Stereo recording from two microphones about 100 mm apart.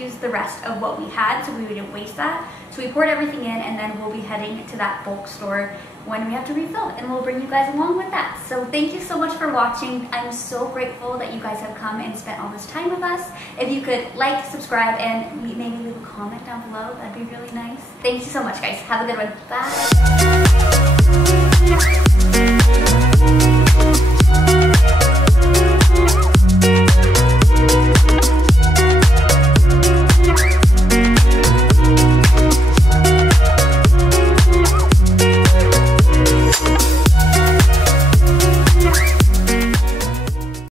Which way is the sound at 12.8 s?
10° left (ahead or behind).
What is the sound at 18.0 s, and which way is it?
A woman's voice, 15° left (ahead or behind).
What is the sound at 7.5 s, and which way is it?
A woman's voice, 15° left (ahead or behind).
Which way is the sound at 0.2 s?
10° left (ahead or behind).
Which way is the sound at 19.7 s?
Centre (ahead or behind).